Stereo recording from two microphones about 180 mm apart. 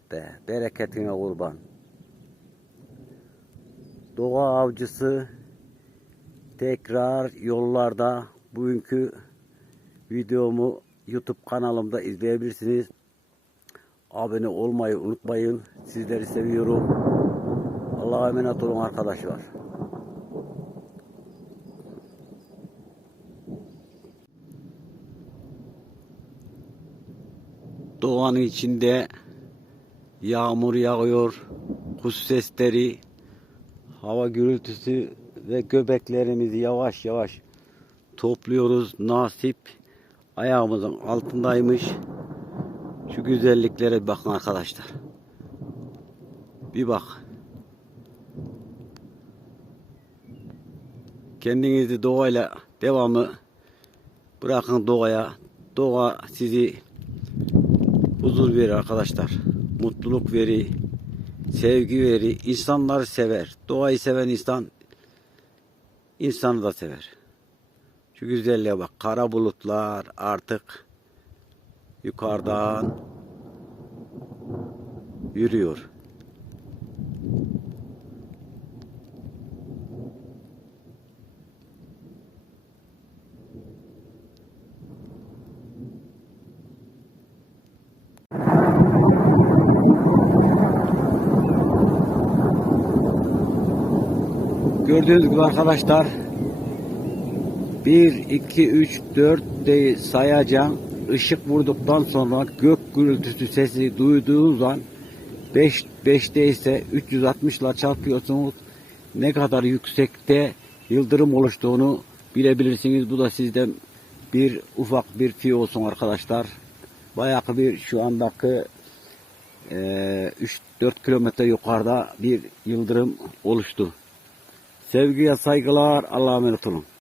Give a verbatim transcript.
be, bereketine kurban. Doğa avcısı tekrar yollarda. Bugünkü videomu YouTube kanalımda izleyebilirsiniz. Abone olmayı unutmayın. Sizleri seviyorum. Allah'a emanet olun arkadaşlar. Doğanın içinde yağmur yağıyor. Kuş sesleri, hava gürültüsü ve göbeklerimizi yavaş yavaş topluyoruz. Nasip ayağımızın altındaymış. Şu güzelliklere bir bakın arkadaşlar. Bir bak. Kendinizi doğayla devamlı bırakın doğaya. Doğa sizi huzur verir arkadaşlar. Mutluluk verir. Sevgi verir. İnsanları sever. Doğayı seven insan insanı da sever. Şu güzelliğe bak. Kara bulutlar artık yukarıdan yürüyor. Gördüğünüz gibi arkadaşlar bir, iki, üç, dört diye sayacağım. Işık vurduktan sonra gök gürültüsü sesi duyduğunuz an beş, beşte ise üç yüz altmış ile çarpıyorsunuz. Ne kadar yüksekte yıldırım oluştuğunu bilebilirsiniz. Bu da sizden bir ufak bir tüyo olsun arkadaşlar. Bayağı bir şu andaki e, üç dört kilometre yukarıda bir yıldırım oluştu. Sevgiye saygılar. Allah'a emanet olun.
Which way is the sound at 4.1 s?
15° left (ahead or behind).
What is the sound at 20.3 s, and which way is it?
Thunder, 30° right (ahead or behind).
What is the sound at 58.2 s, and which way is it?
Speech, centre (ahead or behind).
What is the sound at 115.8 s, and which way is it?
Speech, centre (ahead or behind).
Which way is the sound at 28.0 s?
5° right (ahead or behind).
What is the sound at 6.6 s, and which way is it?
Speech, 15° left (ahead or behind).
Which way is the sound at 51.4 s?
Centre (ahead or behind).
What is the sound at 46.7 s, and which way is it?
Speech, 5° right (ahead or behind).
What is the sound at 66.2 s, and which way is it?
Speech, centre (ahead or behind).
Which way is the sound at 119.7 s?
15° left (ahead or behind).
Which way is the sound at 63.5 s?
Centre (ahead or behind).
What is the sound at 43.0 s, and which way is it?
Speech, 10° right (ahead or behind).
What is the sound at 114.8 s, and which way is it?
Speech, 15° left (ahead or behind).